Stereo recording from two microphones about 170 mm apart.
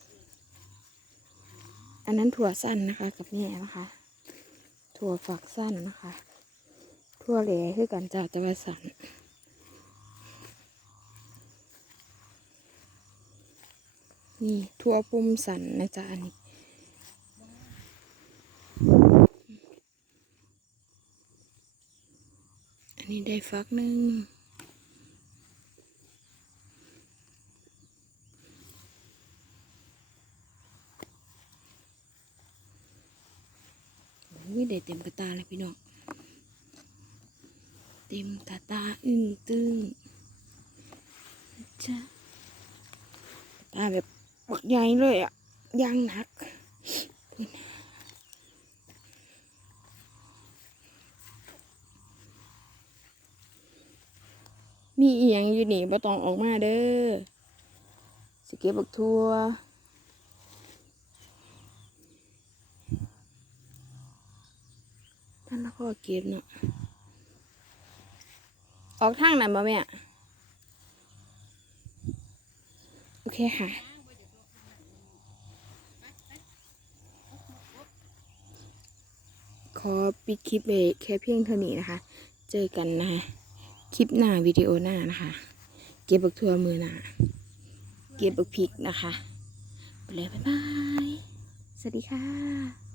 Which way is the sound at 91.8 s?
15° right (ahead or behind).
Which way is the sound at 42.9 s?
25° left (ahead or behind).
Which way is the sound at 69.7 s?
35° right (ahead or behind).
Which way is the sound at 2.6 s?
55° right (ahead or behind).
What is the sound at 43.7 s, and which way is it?
Speech, 45° right (ahead or behind).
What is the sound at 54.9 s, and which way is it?
A woman's voice, 35° right (ahead or behind).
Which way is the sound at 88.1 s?
40° right (ahead or behind).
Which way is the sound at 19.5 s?
80° right.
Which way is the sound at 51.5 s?
60° left (ahead or behind).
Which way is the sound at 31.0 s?
55° left (ahead or behind).